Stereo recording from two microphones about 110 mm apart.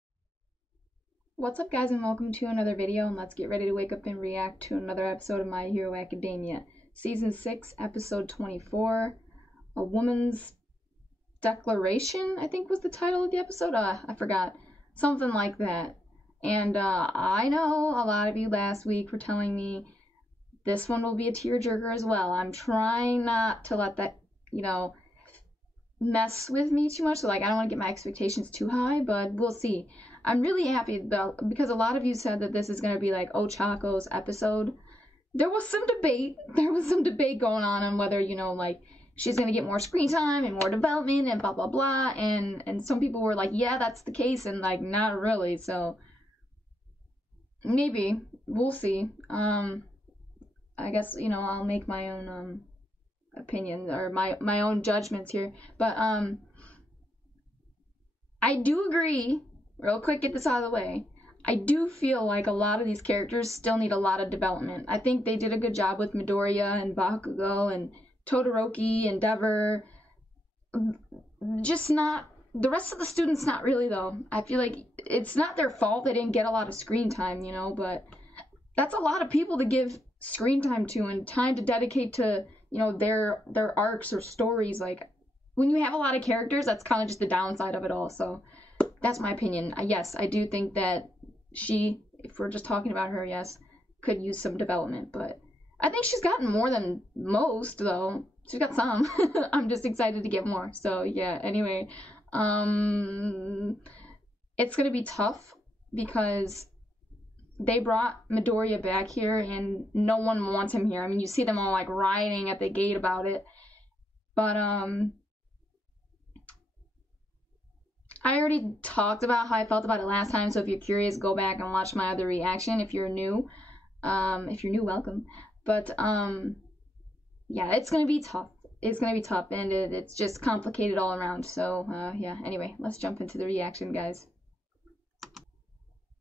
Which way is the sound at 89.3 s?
10° left (ahead or behind).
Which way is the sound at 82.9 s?
15° left (ahead or behind).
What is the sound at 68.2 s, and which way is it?
Speech, 10° left (ahead or behind).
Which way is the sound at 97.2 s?
10° left (ahead or behind).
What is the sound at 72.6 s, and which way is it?
A woman's voice, 10° left (ahead or behind).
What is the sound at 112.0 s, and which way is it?
A woman's voice, 10° left (ahead or behind).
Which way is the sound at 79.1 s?
30° right (ahead or behind).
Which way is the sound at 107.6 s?
10° left (ahead or behind).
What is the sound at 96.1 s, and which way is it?
A woman's voice, 30° right (ahead or behind).